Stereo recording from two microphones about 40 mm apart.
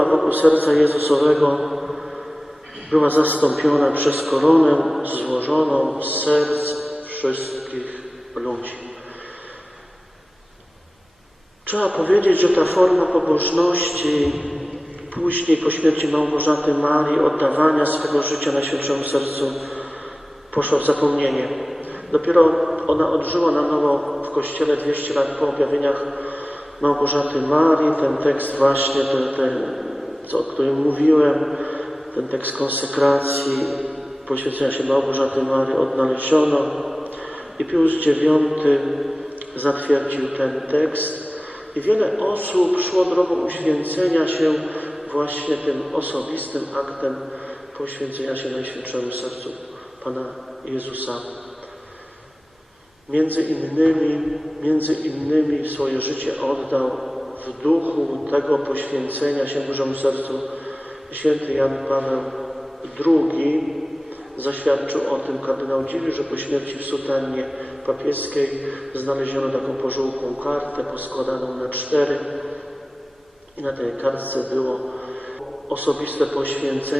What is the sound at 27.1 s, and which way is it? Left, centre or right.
A man's voice, right.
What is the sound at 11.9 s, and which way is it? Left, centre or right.
A man's voice, right.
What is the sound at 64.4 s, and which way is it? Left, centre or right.
A man's voice, right.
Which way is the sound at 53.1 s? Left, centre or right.
Right.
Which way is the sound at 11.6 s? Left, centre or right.
Right.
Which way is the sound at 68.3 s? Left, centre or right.
Right.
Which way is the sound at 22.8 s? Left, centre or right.
Right.